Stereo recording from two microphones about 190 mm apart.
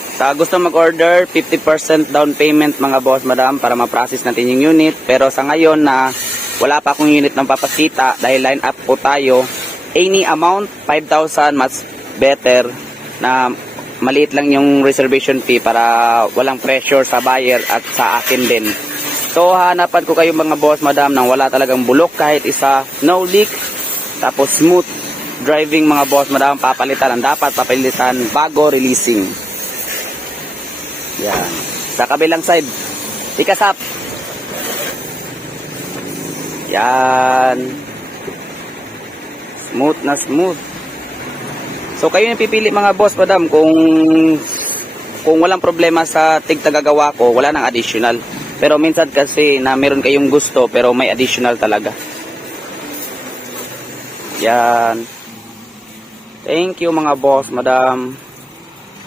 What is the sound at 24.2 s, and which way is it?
Mantra, 10° right (ahead or behind).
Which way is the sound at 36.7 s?
5° right (ahead or behind).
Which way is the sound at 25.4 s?
5° right (ahead or behind).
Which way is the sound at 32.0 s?
10° right (ahead or behind).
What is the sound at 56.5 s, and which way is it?
A man's voice, 5° right (ahead or behind).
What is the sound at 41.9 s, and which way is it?
A man's voice, centre (ahead or behind).